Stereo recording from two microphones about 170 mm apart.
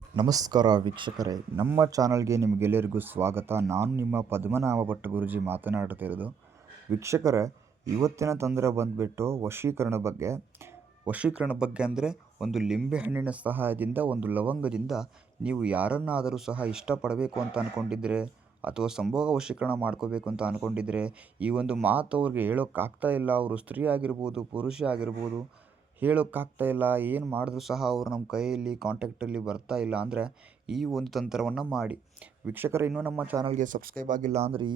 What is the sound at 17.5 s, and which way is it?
Speech, 5° right (ahead or behind).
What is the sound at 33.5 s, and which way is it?
Speech, 50° right (ahead or behind).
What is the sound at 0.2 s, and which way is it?
Speech, 20° right (ahead or behind).